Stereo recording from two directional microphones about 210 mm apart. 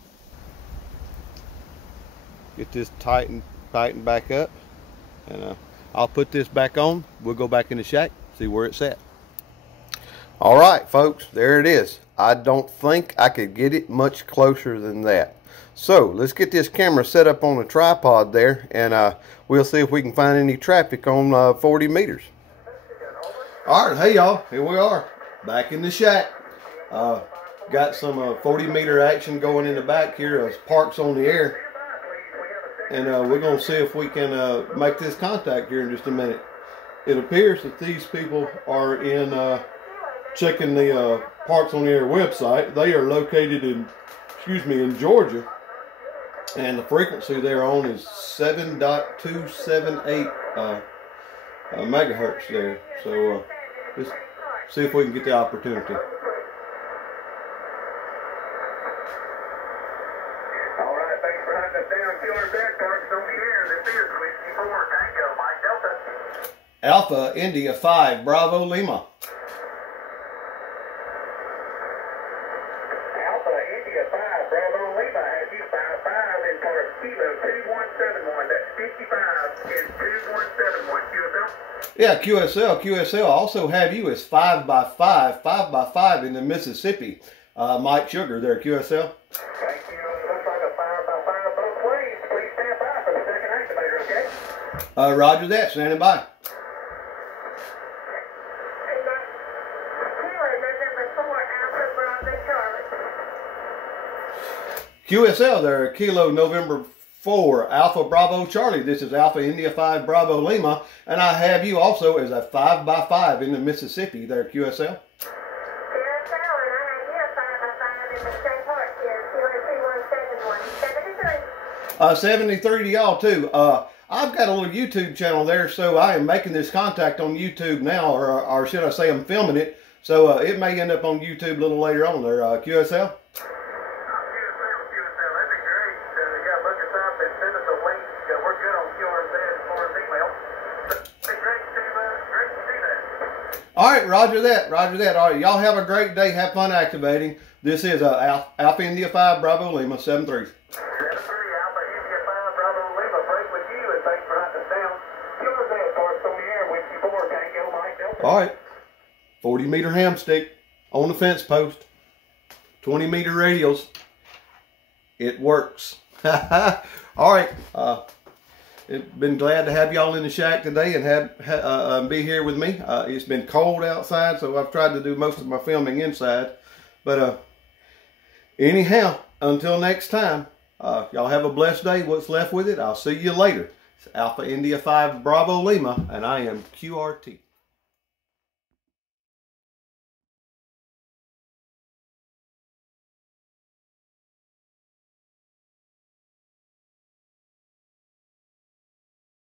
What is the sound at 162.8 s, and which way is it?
A man's voice, 15° right (ahead or behind).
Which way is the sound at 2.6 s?
5° left (ahead or behind).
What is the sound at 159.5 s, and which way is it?
A man's voice, 15° right (ahead or behind).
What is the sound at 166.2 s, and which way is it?
A man's voice, 15° right (ahead or behind).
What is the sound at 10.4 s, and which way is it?
Speech, 5° left (ahead or behind).